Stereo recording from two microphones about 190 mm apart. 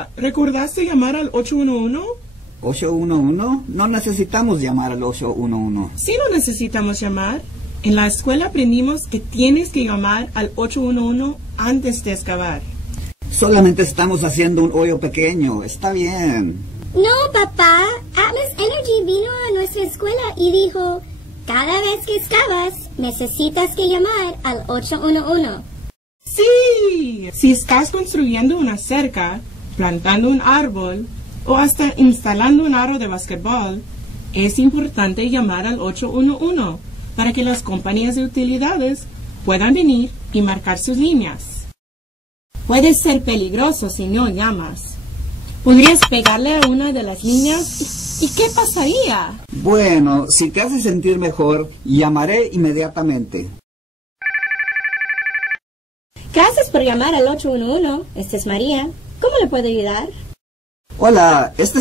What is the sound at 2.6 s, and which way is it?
Speech, 40° right (ahead or behind).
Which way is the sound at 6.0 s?
30° left (ahead or behind).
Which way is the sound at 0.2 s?
35° left (ahead or behind).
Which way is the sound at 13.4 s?
40° right (ahead or behind).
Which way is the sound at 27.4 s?
35° left (ahead or behind).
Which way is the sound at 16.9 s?
25° left (ahead or behind).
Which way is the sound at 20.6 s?
25° left (ahead or behind).